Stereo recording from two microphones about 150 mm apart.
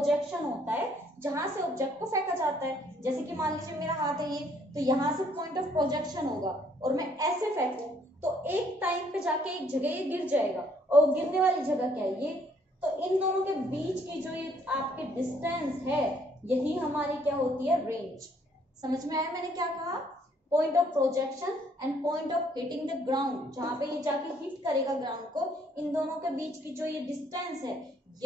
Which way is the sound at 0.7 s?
15° right (ahead or behind).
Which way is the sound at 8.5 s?
10° right (ahead or behind).